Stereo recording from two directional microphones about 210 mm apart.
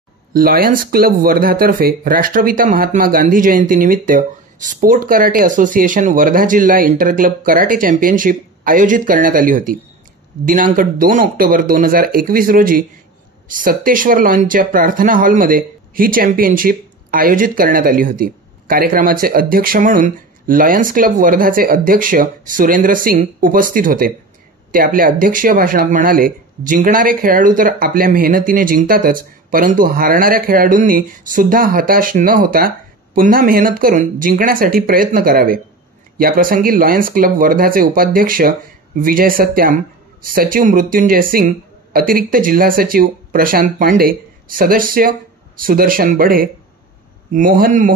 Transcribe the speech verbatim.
Lions club वर्धातर्फे राष्ट्रपिता महात्मा गांधी जयंतीनिमित्त sport karate association Wardha जिल्हा इंटर क्लब कराटे चॅम्पियनशिप आयोजित करण्यात आली होती। दिनांक दोन ऑक्टोबर दोन हजार एकवीस रोजी सत्तेश्वर लॉनच्या प्रार्थना हॉलमध्ये ही चॅम्पियनशिप आयोजित करण्यात आली होती। कार्यक्रमाचे अध्यक्ष म्हणून लायन्स क्लब वर्धाचे अध्यक्ष सुरेंद्र सिंग उपस्थित होते। ते आपल्या अध्यक्षीय भाषणात म्हणाले, जिंकणारे खेळाडू तर आपल्या मेहनतीने जिंकतातच, परंतु हारणाऱ्या खेळाडूंनी सुद्धा हताश न होता पुन्हा मेहनत करून जिंकण्यासाठी प्रयत्न करावे। या प्रसंगी लायन्स क्लब वर्धाचे उपाध्यक्ष विजय सत्याम, सचिव मृत्युंजय सिंग, अतिरिक्त जिल्हा सचिव प्रशांत पांडे, सदस्य सुदर्शन बढे, मोहन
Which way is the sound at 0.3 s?
45° right (ahead or behind).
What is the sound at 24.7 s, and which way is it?
Speech, 40° right (ahead or behind).